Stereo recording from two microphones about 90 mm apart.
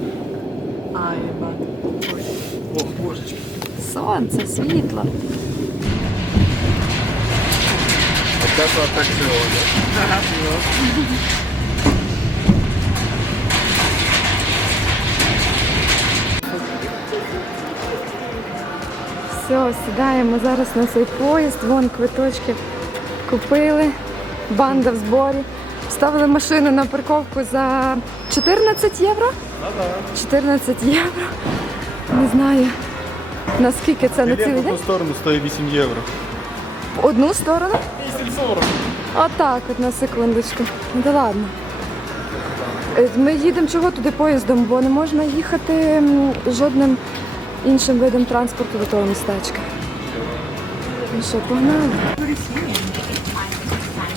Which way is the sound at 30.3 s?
25° right (ahead or behind).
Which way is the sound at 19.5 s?
5° right (ahead or behind).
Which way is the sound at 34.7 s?
15° left (ahead or behind).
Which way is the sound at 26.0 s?
30° right (ahead or behind).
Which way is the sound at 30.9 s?
15° right (ahead or behind).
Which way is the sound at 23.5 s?
10° right (ahead or behind).